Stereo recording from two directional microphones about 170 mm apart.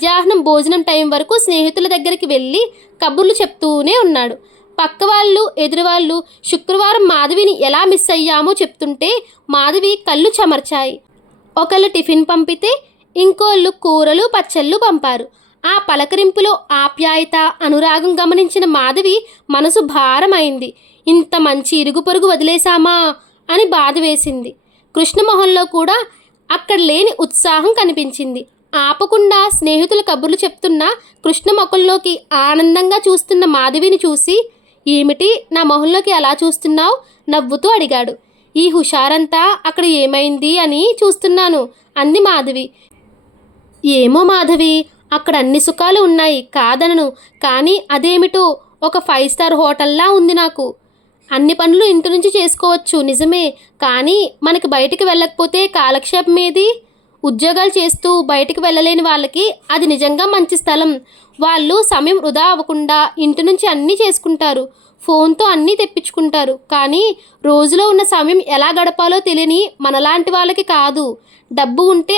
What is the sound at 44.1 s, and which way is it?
Speech, 35° left (ahead or behind).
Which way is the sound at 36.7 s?
35° left (ahead or behind).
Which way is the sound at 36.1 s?
35° left (ahead or behind).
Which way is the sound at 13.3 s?
30° left (ahead or behind).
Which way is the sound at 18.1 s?
35° left (ahead or behind).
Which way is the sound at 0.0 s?
30° left (ahead or behind).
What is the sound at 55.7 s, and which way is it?
A woman's voice, 40° left (ahead or behind).